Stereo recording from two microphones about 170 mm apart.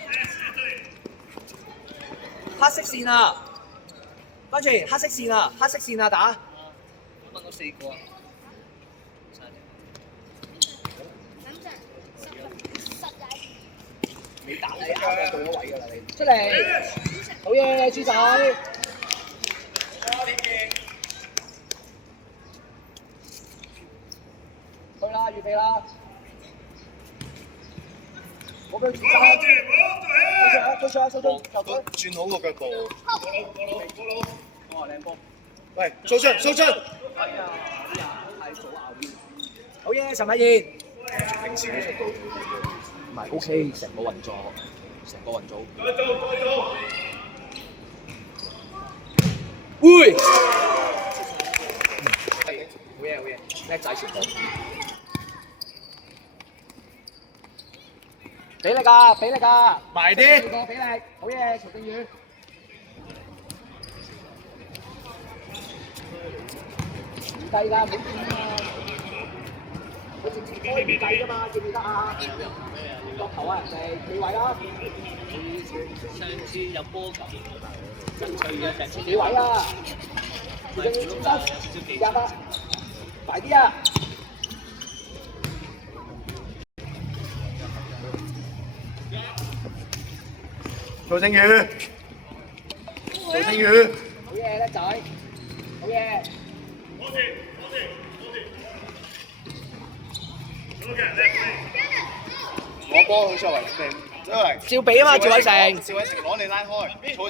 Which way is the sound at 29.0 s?
75° right (ahead or behind).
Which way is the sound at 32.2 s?
85° right.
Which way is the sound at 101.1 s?
65° right (ahead or behind).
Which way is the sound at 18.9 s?
50° right (ahead or behind).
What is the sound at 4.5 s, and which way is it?
Speech, 35° left (ahead or behind).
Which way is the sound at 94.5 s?
55° left (ahead or behind).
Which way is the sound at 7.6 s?
65° right (ahead or behind).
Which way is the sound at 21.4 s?
60° right (ahead or behind).